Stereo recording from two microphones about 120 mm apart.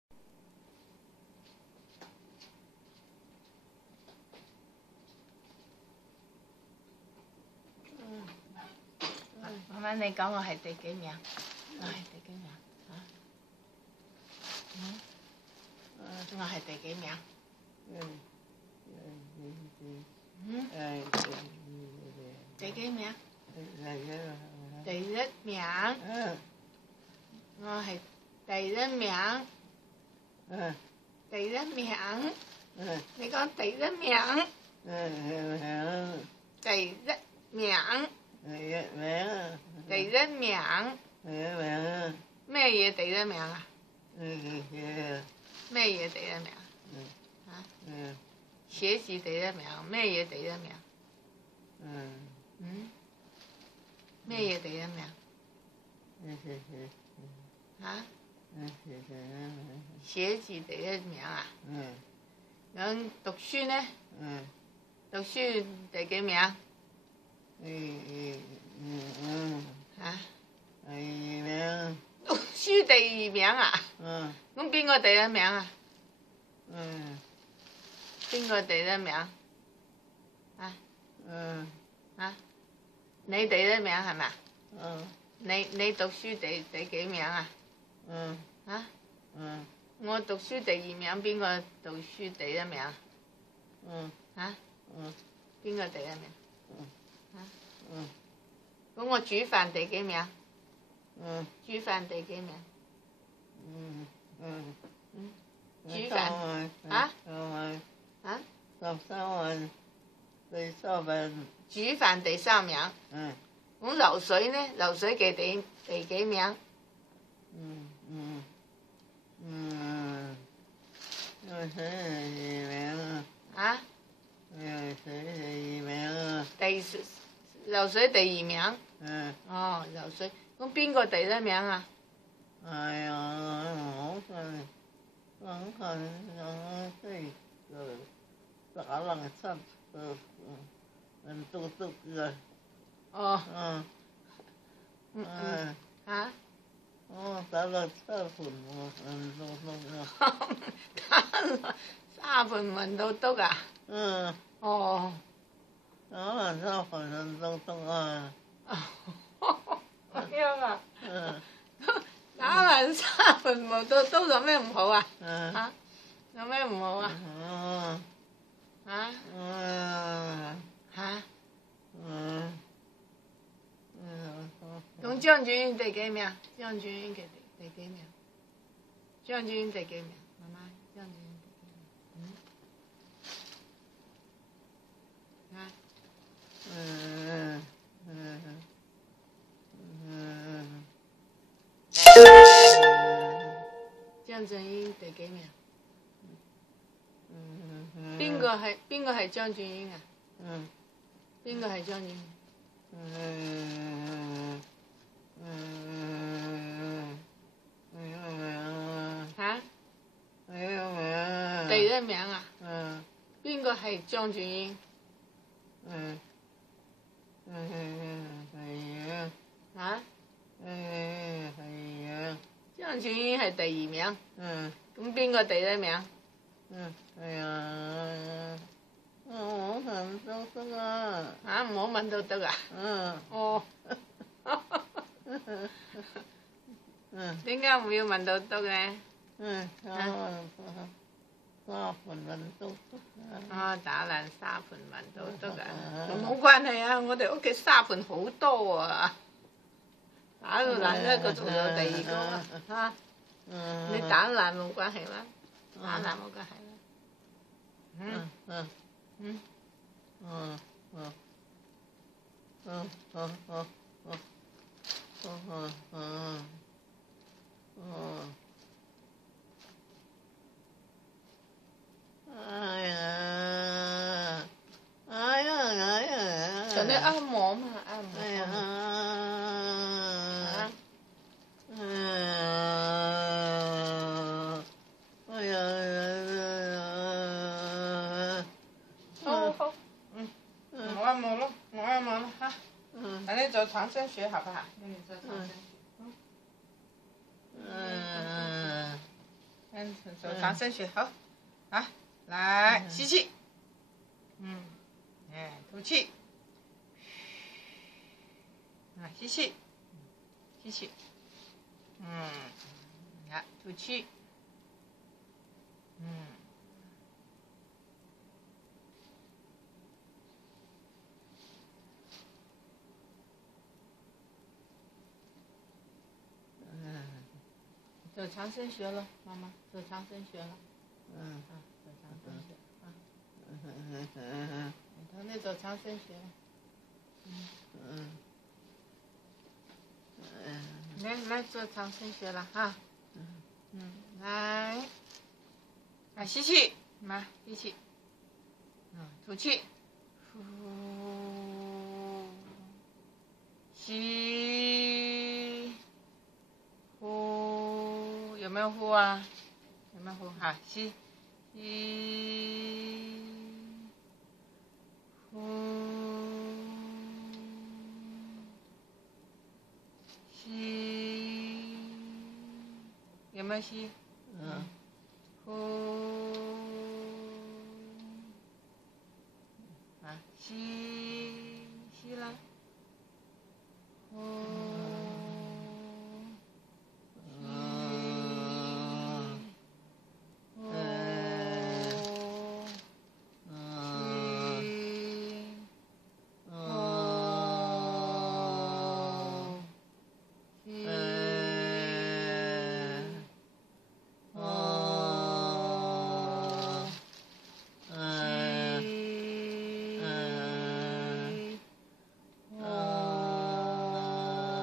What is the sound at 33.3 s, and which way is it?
Speech, 15° left (ahead or behind).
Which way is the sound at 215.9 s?
Centre (ahead or behind).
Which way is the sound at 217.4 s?
5° left (ahead or behind).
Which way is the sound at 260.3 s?
Centre (ahead or behind).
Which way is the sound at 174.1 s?
5° left (ahead or behind).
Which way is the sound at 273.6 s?
Centre (ahead or behind).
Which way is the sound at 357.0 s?
Centre (ahead or behind).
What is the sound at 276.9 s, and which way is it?
A woman's voice, 5° left (ahead or behind).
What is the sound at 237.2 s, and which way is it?
Speech, 5° left (ahead or behind).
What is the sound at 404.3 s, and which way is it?
Music, centre (ahead or behind).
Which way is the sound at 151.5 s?
5° left (ahead or behind).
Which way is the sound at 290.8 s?
Centre (ahead or behind).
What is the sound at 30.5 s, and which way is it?
Speech, 5° left (ahead or behind).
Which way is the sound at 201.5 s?
15° left (ahead or behind).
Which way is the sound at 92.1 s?
5° left (ahead or behind).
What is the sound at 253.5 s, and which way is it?
Speech, centre (ahead or behind).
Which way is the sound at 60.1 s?
Centre (ahead or behind).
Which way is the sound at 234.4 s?
5° left (ahead or behind).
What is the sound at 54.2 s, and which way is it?
Speech, centre (ahead or behind).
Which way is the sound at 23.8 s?
Centre (ahead or behind).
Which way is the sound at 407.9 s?
Centre (ahead or behind).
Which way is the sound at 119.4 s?
Centre (ahead or behind).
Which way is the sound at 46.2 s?
5° left (ahead or behind).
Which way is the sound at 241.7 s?
5° left (ahead or behind).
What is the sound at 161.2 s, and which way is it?
Hiccup, 10° left (ahead or behind).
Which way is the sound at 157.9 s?
15° left (ahead or behind).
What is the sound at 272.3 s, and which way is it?
Speech, 10° left (ahead or behind).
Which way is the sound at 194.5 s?
Centre (ahead or behind).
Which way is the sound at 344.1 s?
5° left (ahead or behind).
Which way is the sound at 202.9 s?
Centre (ahead or behind).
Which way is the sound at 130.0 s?
5° right (ahead or behind).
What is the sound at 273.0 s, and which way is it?
Carnatic music, 20° left (ahead or behind).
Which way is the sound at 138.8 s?
5° left (ahead or behind).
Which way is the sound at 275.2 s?
20° left (ahead or behind).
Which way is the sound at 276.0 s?
Centre (ahead or behind).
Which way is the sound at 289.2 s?
Centre (ahead or behind).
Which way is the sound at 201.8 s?
Centre (ahead or behind).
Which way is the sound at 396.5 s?
5° left (ahead or behind).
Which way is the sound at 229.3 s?
5° left (ahead or behind).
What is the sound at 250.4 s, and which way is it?
Speech, 5° left (ahead or behind).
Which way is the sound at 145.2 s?
10° left (ahead or behind).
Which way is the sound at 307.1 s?
Centre (ahead or behind).